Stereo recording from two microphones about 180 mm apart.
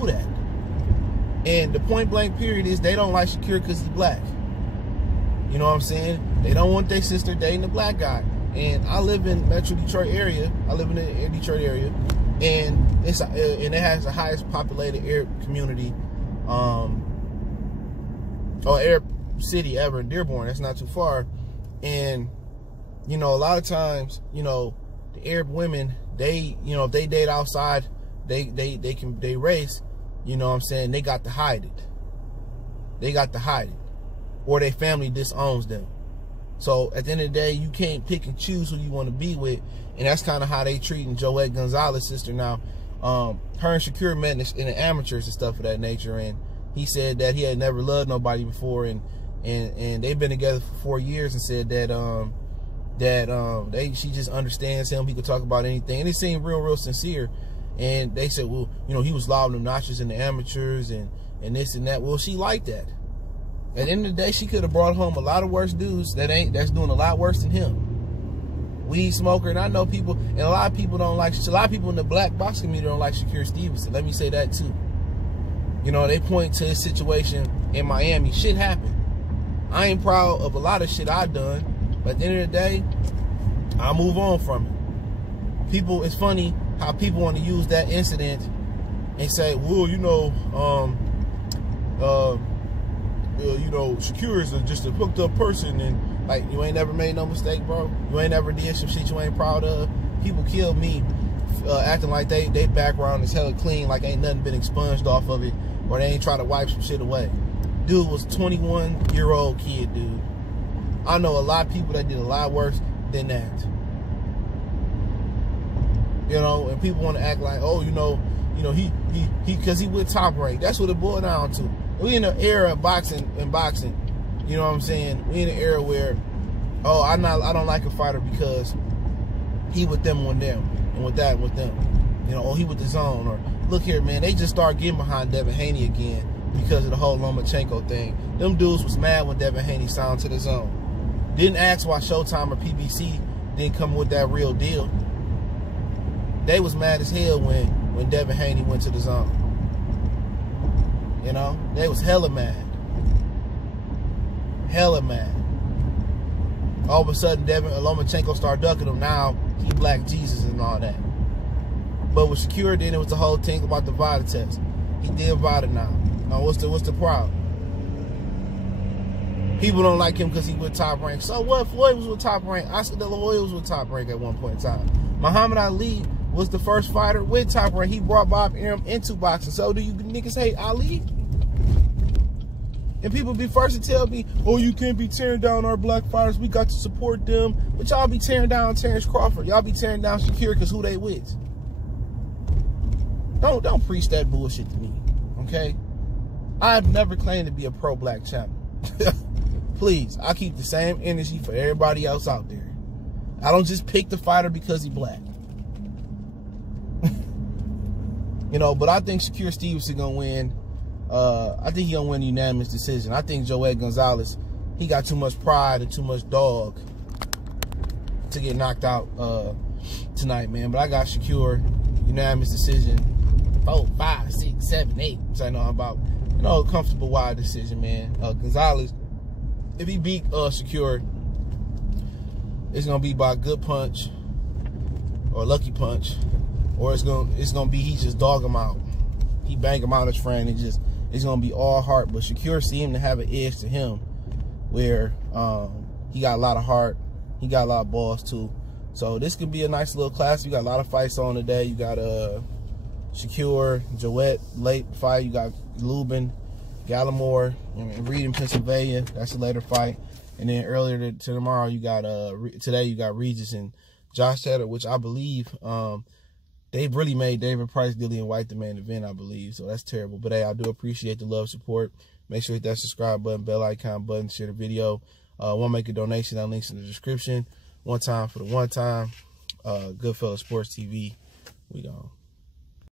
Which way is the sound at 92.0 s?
10° right (ahead or behind).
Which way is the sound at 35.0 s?
10° right (ahead or behind).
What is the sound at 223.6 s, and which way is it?
Speech, 10° right (ahead or behind).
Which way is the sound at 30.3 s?
10° right (ahead or behind).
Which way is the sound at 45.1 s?
10° right (ahead or behind).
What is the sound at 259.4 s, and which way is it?
Speech, 20° right (ahead or behind).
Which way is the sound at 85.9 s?
10° right (ahead or behind).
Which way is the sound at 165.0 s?
10° right (ahead or behind).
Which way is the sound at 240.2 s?
20° right (ahead or behind).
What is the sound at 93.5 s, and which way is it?
Speech, 10° right (ahead or behind).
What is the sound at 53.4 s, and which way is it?
Speech, 10° right (ahead or behind).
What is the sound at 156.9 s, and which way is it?
Speech, 10° right (ahead or behind).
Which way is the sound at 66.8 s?
10° right (ahead or behind).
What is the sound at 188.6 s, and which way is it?
Speech, 15° right (ahead or behind).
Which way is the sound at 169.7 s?
10° right (ahead or behind).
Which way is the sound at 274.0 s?
10° right (ahead or behind).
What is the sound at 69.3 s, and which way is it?
Speech, 10° right (ahead or behind).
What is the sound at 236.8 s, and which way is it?
Speech, 5° right (ahead or behind).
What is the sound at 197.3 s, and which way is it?
Speech, 15° right (ahead or behind).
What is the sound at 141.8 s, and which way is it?
Speech, 10° right (ahead or behind).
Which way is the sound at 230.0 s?
5° right (ahead or behind).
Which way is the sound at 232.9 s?
5° right (ahead or behind).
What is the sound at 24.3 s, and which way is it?
Speech, 10° right (ahead or behind).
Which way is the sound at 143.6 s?
10° right (ahead or behind).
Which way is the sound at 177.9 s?
15° right (ahead or behind).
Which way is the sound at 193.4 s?
15° right (ahead or behind).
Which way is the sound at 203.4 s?
15° right (ahead or behind).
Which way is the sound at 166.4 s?
15° right (ahead or behind).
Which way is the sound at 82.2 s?
20° left (ahead or behind).